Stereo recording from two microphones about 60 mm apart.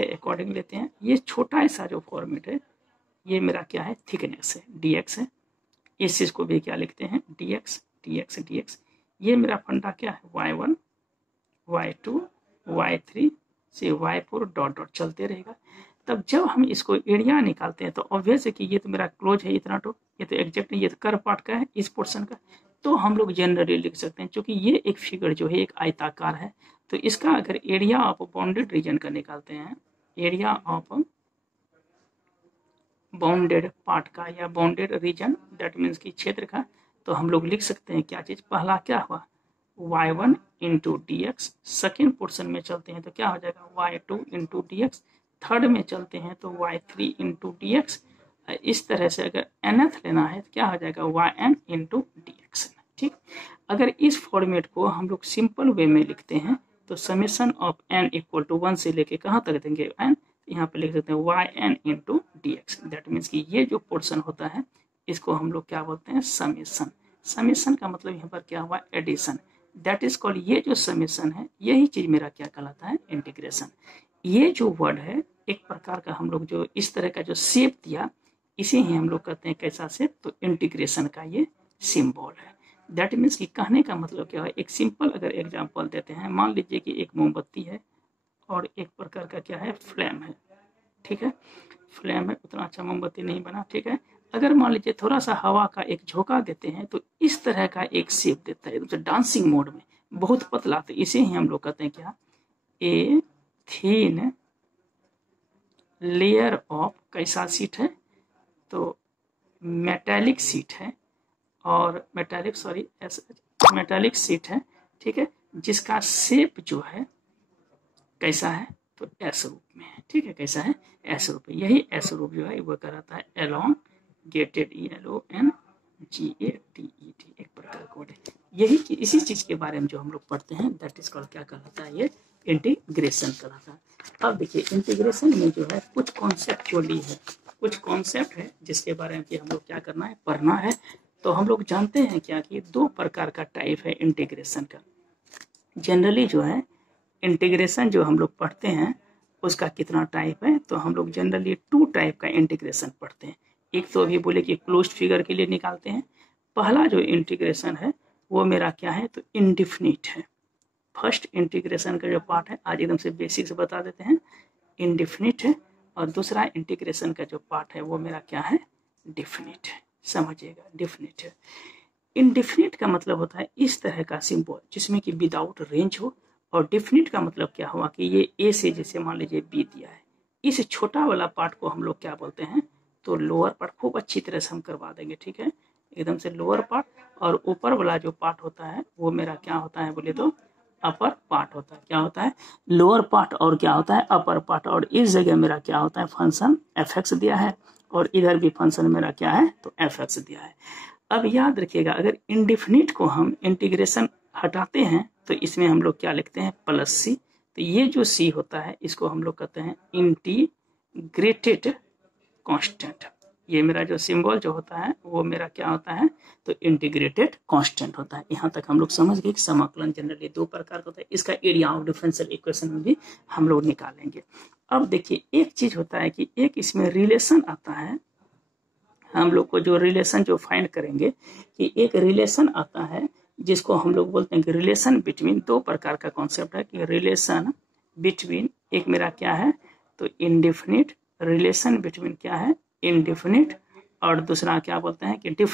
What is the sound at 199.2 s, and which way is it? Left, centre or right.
Speech, right.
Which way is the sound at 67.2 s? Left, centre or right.
Centre.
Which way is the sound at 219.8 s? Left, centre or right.
Right.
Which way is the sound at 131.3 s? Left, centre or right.
Centre.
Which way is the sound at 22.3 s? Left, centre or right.
Centre.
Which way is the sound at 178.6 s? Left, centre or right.
Right.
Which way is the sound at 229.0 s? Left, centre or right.
Right.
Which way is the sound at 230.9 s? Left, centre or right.
Right.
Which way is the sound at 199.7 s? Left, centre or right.
Right.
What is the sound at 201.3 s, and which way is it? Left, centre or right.
Speech, right.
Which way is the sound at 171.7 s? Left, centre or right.
Right.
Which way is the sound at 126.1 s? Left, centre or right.
Right.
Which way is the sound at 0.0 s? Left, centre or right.
Centre.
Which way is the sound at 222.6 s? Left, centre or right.
Right.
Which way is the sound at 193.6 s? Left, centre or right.
Right.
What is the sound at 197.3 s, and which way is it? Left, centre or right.
Speech, right.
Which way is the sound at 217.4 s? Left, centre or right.
Right.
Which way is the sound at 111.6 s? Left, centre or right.
Centre.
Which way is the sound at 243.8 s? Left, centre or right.
Right.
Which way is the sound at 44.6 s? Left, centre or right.
Centre.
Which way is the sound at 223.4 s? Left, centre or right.
Right.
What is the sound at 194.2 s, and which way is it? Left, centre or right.
Speech, right.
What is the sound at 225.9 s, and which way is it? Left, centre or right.
Speech, right.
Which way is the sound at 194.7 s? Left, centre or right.
Right.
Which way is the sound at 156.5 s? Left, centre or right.
Right.